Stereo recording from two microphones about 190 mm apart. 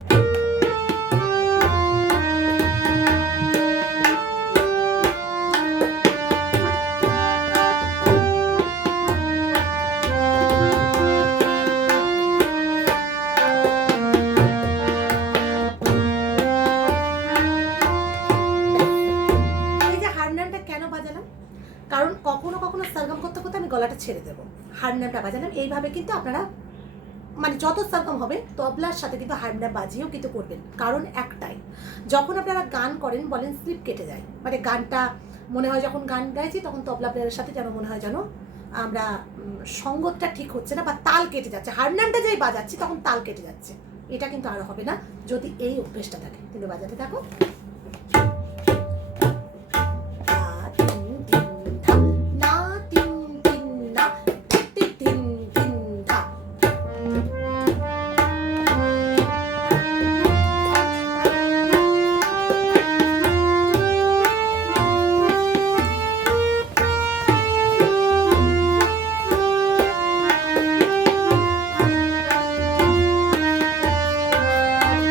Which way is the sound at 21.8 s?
15° right (ahead or behind).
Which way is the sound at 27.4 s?
15° right (ahead or behind).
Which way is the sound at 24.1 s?
20° right (ahead or behind).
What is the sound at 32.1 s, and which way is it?
A woman's voice, 15° right (ahead or behind).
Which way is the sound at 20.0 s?
20° right (ahead or behind).